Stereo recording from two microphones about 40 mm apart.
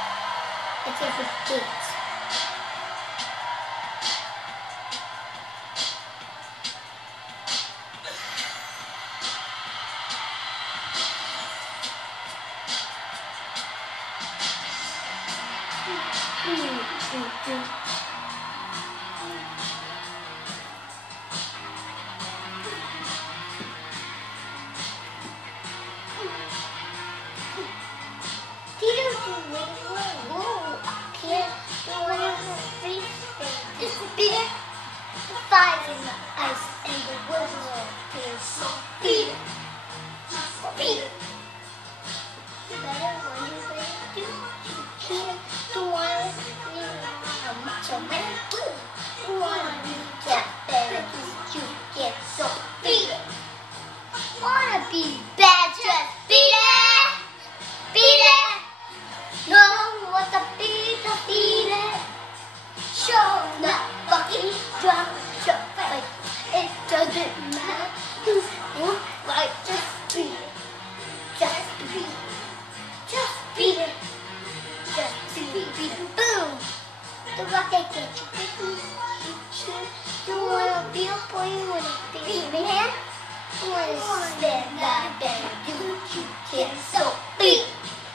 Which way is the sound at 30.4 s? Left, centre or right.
Left.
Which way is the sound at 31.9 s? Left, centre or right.
Left.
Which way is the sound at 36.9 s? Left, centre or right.
Left.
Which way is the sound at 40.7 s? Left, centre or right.
Right.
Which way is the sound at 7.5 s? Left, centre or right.
Centre.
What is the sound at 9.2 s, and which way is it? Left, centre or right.
Music, centre.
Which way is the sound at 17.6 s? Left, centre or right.
Left.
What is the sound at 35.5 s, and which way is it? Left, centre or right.
A child's voice, centre.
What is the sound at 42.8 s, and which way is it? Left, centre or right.
Music, left.